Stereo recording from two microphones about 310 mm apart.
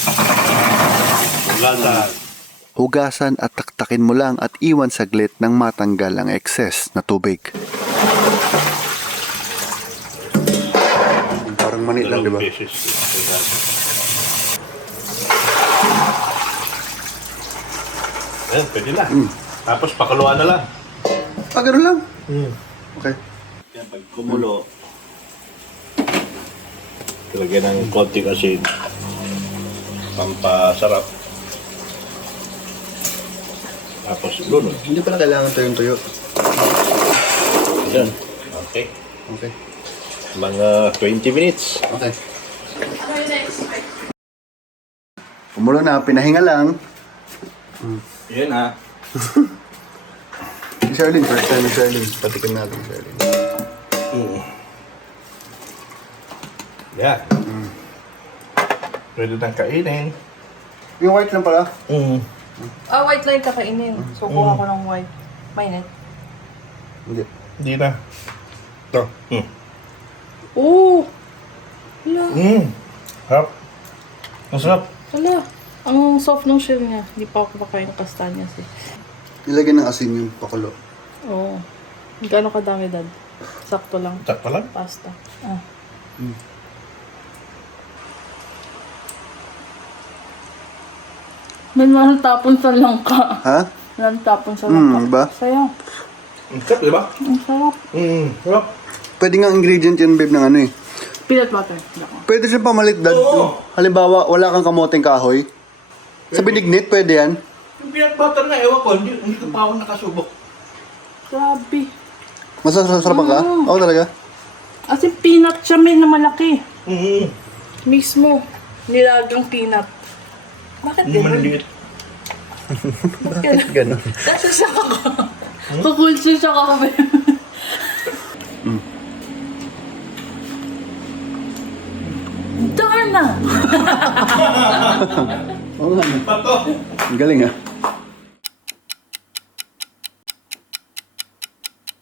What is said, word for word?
Hugasan. Hugasan at taktakin mo lang at iwan saglit nang matanggal ang excess na tubig. Parang mani lang, di ba? Ayan, pwede na. Mm. Tapos pakuluan na lang. Ah, gano'n lang? Mm. Okay. Yan, pag kumulo, ilagyan ng konting asin. Pampasarap. Tapos lunod. Hindi pala kailangan tuyong-tuyo. Yan. Okay. Okay. Mga twenty minutes. Okay. Kumulo na, pinahinga lang. Hmm. Yan ha. Si Charlene, first time ni Charlene. Patikin natin si Charlene. Mm. Yan. Mm. Pwede nang kainin. Yung white lang pala? Mm. Ah, white lang kakainin. So, kuha mm. ko ng white. Mainit? Hindi. Hindi na. Ito. Mm. Oo! Wala. Mm. Harap. Masarap. Wala. Ang soft ng shell niya. Hindi pa ako makain ng kastanyas eh. Ilagay ng asin yung pakulo. Oo. Gano'ng kadami, Dad? Sakto lang. Sakto lang? Pasta. Ah. Mm. May tapon sa langka. Ha? May tapon sa langka. Mm, ba? Sayang. Ang sarap, di ba? Ang sarap. Mm, sarap. Pwede nga ingredient yun, babe, ng ano eh. Peanut butter. Pwede siya pamalit, Dad. Oo. Halimbawa, wala kang kamoteng kahoy. Sa binignit, pwede yan? Yung peanut butter na, ewan ko, hindi, hindi ko pa ako nakasubok. Grabe. Masasarapan ka? Mm. Oo talaga? As in, peanut siya, may na malaki. Mm-hmm. Mismo, nilagang peanut. Bakit gano'n? Manliit. Bakit gano'n? Kasi siya ka. Kukulsi siya ka kami. Mm. Darna! Oo nga. Pato! Ang galing ah.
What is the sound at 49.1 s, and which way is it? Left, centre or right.
Speech, centre.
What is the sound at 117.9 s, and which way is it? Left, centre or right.
A man's voice, left.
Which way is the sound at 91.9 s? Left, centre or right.
Centre.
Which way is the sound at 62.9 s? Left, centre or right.
Left.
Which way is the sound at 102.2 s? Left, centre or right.
Centre.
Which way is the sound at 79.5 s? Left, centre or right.
Centre.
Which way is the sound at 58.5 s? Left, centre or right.
Centre.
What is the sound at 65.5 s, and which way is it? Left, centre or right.
Speech, left.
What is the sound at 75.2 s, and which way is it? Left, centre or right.
Speech, left.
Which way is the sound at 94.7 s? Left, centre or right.
Centre.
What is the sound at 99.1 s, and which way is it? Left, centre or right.
A man's voice, centre.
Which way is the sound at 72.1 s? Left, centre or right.
Left.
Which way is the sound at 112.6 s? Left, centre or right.
Centre.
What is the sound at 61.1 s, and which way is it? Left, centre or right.
Speech, centre.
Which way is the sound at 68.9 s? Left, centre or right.
Left.